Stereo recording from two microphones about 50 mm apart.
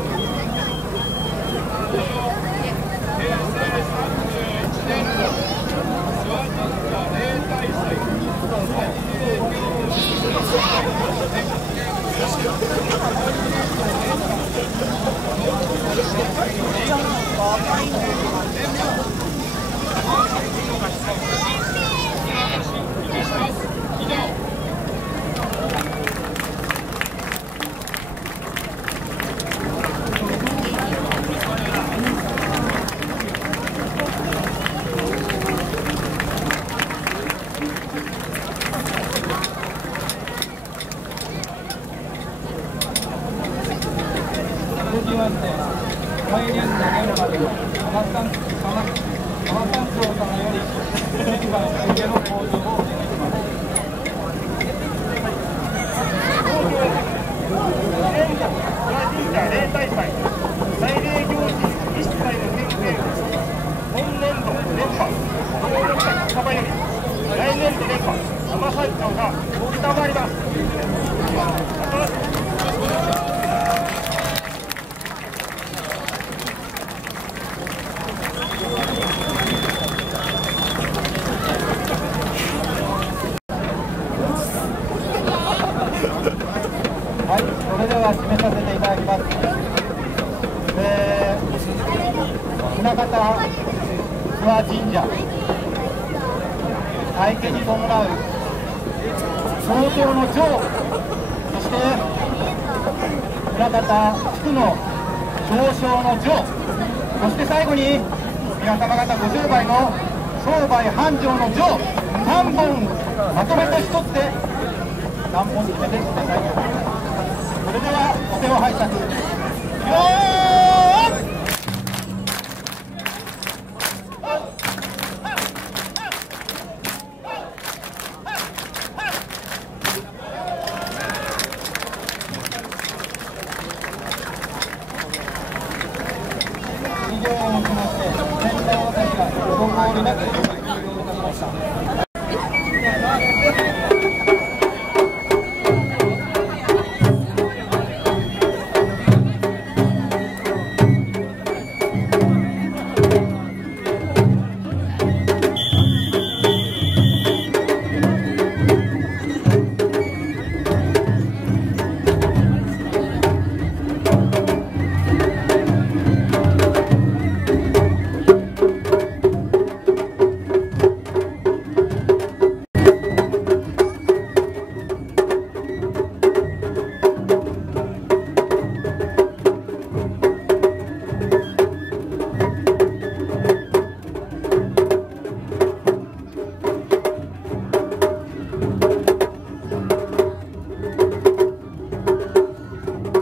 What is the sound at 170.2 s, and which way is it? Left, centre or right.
Music, centre.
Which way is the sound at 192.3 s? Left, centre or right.
Right.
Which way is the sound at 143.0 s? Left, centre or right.
Left.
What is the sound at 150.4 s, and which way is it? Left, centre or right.
Music, centre.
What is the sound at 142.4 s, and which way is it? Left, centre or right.
Vehicle, left.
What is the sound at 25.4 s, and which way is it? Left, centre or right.
Run, centre.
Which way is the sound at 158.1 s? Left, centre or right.
Left.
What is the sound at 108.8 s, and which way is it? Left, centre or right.
Speech, right.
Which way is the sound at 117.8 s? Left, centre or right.
Centre.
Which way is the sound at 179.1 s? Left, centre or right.
Right.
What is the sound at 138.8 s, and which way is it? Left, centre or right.
Vehicle, left.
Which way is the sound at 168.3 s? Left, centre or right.
Right.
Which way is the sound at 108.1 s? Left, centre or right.
Right.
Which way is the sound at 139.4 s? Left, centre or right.
Left.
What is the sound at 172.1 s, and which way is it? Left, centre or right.
Music, centre.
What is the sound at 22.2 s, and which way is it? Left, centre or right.
Vehicle, centre.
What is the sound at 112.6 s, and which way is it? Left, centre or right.
Speech, centre.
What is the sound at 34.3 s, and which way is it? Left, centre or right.
Run, right.